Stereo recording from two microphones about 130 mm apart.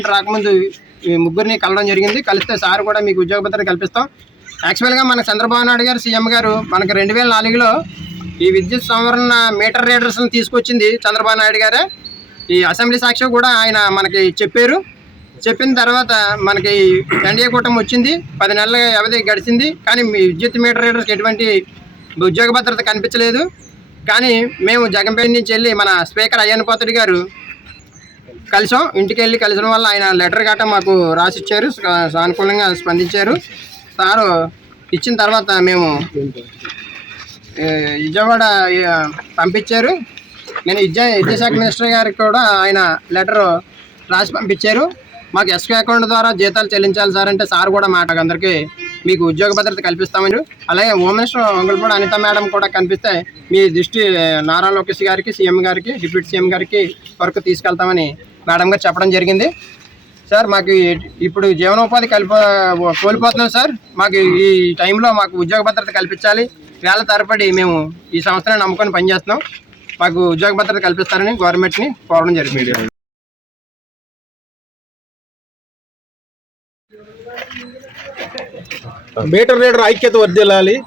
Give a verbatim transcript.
రాకముందు ఈ ముగ్గురిని కలవడం జరిగింది. కలిస్తే సార్ కూడా మీకు ఉద్యోగ భద్రత కల్పిస్తాం. యాక్చువల్గా మన చంద్రబాబు నాయుడు గారు సీఎం గారు మనకి రెండు వేల నాలుగులో ఈ విద్యుత్ సంవరణ మీటర్ రీడర్స్ని తీసుకొచ్చింది చంద్రబాబు నాయుడు గారే. ఈ అసెంబ్లీ సాక్షి కూడా ఆయన మనకి చెప్పారు. చెప్పిన తర్వాత మనకి ఎన్డీఏ కూటమి వచ్చింది, పది నెలల వ్యవధి గడిచింది. కానీ మీ విద్యుత్ మీటర్ రీడర్స్కి ఎటువంటి ఉద్యోగ భద్రత కనిపించలేదు. కానీ మేము జగన్పేట నుంచి వెళ్ళి మన స్పీకర్ అయ్యన్న పాత్రుడు గారు కలిసాం. ఇంటికి వెళ్ళి కలిసిన వల్ల ఆయన లెటర్ గట్రా మాకు రాసిచ్చారు, సానుకూలంగా స్పందించారు. సారు ఇచ్చిన తర్వాత మేము విజయవాడ పంపించారు. నేను విద్యా విద్యాశాఖ మినిస్టర్ గారికి కూడా ఆయన లెటర్ రాసి పంపించారు. మాకు ఎస్క్యూ అకౌంట్ ద్వారా జీతాలు చెల్లించాలి సార్ అంటే సార్ కూడా మాట అందరికీ మీకు ఉద్యోగ భద్రత కల్పిస్తామని. అలాగే home minister Vangalapudi Anitha madam కూడా కనిపిస్తే మీ దృష్టి నారా లోకేష్ గారికి, సీఎం గారికి, డిప్యూటీ సీఎం గారికి వరకు తీసుకెళ్తామని మేడం గారు చెప్పడం జరిగింది. సార్ మాకు ఇప్పుడు జీవనోపాధి కల్ప కోల్పోతున్నాం సార్. మాకు ఈ టైంలో మాకు ఉద్యోగ భద్రత కల్పించాలి. వేళ తరబడి మేము ఈ సంస్థను నమ్ముకొని పనిచేస్తున్నాం. మాకు ఉద్యోగ భద్రత కల్పిస్తారని గవర్నమెంట్ని కోరడం జరిగింది. మీటర్ రీడర్ ఐక్యత వర్ధిల్లాలి.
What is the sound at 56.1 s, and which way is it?
Speech, 10° left (ahead or behind).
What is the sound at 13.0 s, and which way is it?
Speech, 5° left (ahead or behind).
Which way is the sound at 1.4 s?
40° left (ahead or behind).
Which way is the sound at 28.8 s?
Centre (ahead or behind).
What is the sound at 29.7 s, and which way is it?
Speech, 35° left (ahead or behind).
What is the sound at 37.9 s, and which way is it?
Speech, 5° left (ahead or behind).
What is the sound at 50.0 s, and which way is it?
Speech, 5° left (ahead or behind).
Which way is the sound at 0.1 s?
5° left (ahead or behind).